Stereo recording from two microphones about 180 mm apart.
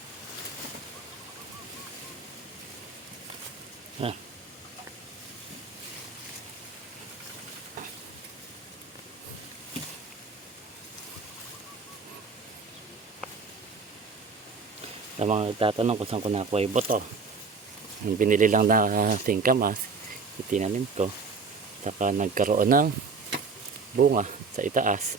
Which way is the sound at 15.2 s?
35° right (ahead or behind).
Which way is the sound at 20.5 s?
40° right (ahead or behind).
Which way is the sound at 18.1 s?
45° right (ahead or behind).